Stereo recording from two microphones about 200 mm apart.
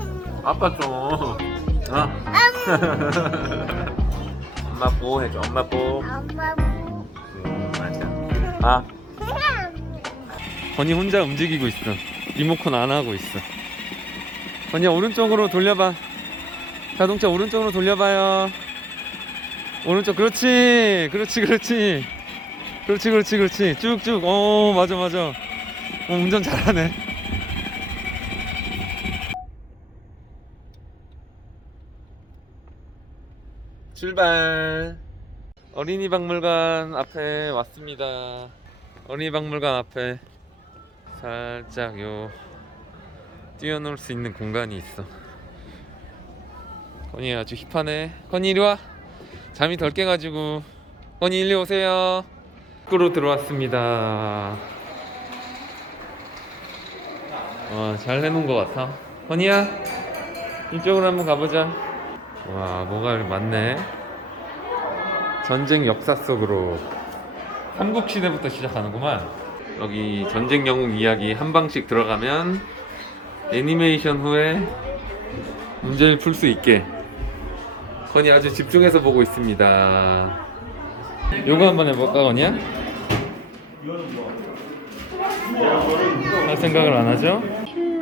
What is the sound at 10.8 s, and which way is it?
Speech, centre (ahead or behind).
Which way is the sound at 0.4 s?
5° right (ahead or behind).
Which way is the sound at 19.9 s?
10° right (ahead or behind).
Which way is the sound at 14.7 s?
10° right (ahead or behind).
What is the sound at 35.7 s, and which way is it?
A man's voice, 5° right (ahead or behind).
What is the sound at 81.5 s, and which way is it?
Speech, 15° left (ahead or behind).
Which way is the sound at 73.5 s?
5° left (ahead or behind).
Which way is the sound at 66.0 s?
15° right (ahead or behind).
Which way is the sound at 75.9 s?
25° right (ahead or behind).